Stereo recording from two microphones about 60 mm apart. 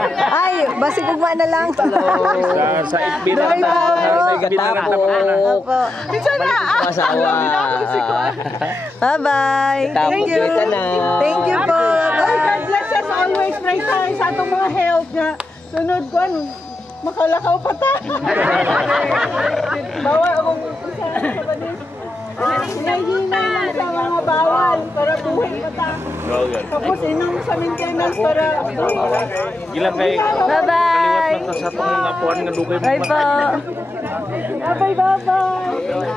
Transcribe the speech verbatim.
Ay, basi gugma na lang. Sa sa ikbiran na. Sa ikbiran na po. Minsan na. Masawa. Bye-bye. Thank you. Thank you po. God bless us always. Pray tayo sa atong mga health nga. Sunod ko ano. Makalakaw pa ta. Bawal akong isa sa banin. Hinahinay sa mga bawal para buhay pa ta. Tapos inang sa maintenance para gilang kay bye-bye. Kaliwat lang sa itong mga puwan nga dugay mo. Bye po. Bye-bye.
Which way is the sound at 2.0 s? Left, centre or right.
Right.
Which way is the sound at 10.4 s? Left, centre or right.
Left.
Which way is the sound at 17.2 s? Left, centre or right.
Left.